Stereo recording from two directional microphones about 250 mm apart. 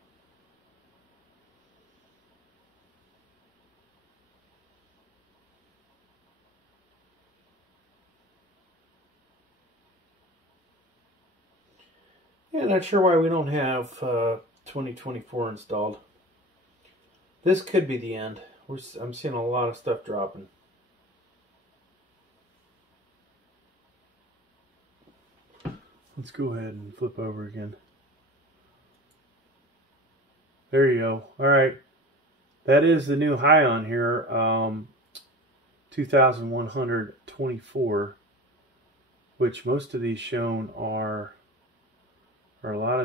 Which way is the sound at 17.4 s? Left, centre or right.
Right.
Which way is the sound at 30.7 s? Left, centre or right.
Right.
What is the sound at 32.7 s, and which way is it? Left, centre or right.
Speech, right.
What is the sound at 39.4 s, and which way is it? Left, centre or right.
Speech, right.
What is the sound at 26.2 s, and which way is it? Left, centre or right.
Speech, right.